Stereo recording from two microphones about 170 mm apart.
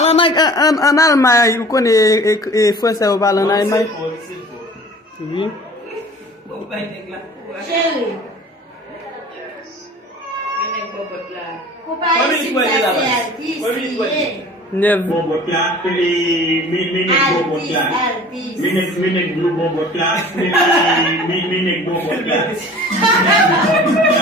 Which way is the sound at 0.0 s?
35° left (ahead or behind).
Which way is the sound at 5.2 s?
30° left (ahead or behind).